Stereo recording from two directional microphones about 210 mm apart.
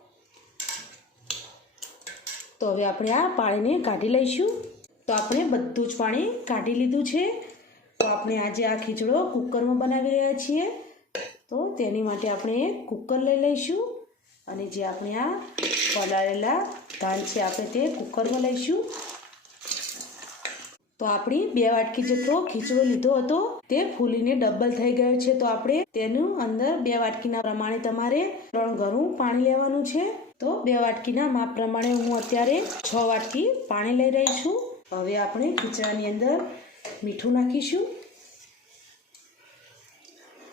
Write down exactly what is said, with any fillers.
તો હવે આપણે આ પાણીને કાઢી લઈશું। તો આપણે બધું જ પાણી કાઢી લીધું છે। તો આપણે આજે આ ખીચડો કુકરમાં બનાવી રહ્યા છીએ। તો તેની માટે આપણે એક કુકર લઈ લઈશું અને જે આપણે આ પલાળેલા ધાન છે આપણે તે કુકરમાં લઈશું। તો આપણી બે વાટકી જેટલો ખીચડો લીધો હતો તે ફૂલીને ડબલ થઈ ગયો છે। તો આપણે તેનું અંદર બે વાટકીના પ્રમાણે તમારે ત્રણ ગણું પાણી લેવાનું છે। તો બે વાટકીના માપ પ્રમાણે હું અત્યારે છ વાટકી પાણી લઈ રહી છું। હવે આપણે ખીચડાની અંદર મીઠું નાખીશું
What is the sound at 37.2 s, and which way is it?
Speech, 50° left (ahead or behind).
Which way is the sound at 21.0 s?
40° left (ahead or behind).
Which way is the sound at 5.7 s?
35° left (ahead or behind).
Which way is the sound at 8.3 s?
45° left (ahead or behind).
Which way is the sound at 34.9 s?
50° left (ahead or behind).